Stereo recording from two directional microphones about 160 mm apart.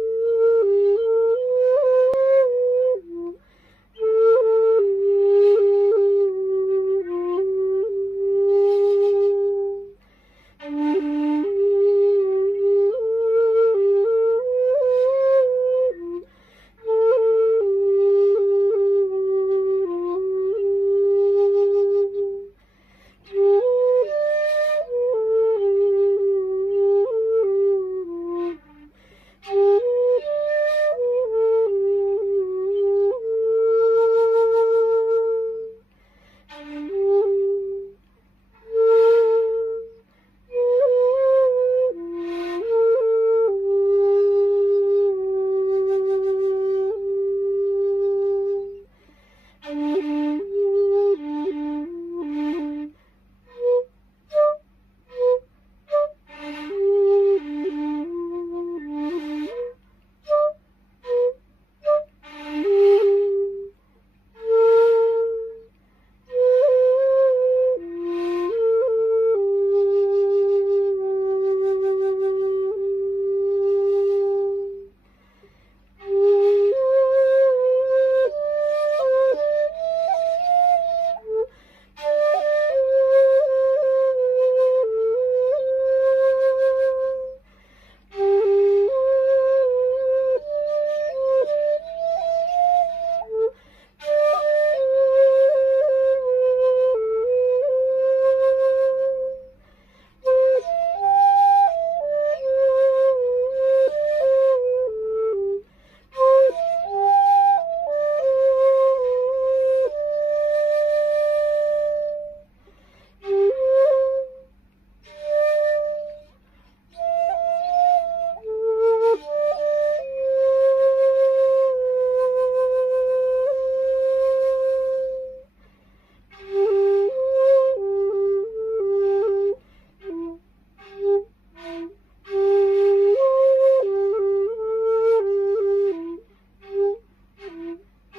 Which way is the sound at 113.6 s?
5° left (ahead or behind).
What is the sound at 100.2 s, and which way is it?
Flute, 5° left (ahead or behind).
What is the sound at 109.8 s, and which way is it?
Flute, 40° right (ahead or behind).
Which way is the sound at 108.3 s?
5° left (ahead or behind).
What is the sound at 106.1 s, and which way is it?
Flute, 5° left (ahead or behind).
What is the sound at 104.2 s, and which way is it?
Flute, 5° left (ahead or behind).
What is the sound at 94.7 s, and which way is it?
Flute, 5° left (ahead or behind).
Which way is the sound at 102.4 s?
5° left (ahead or behind).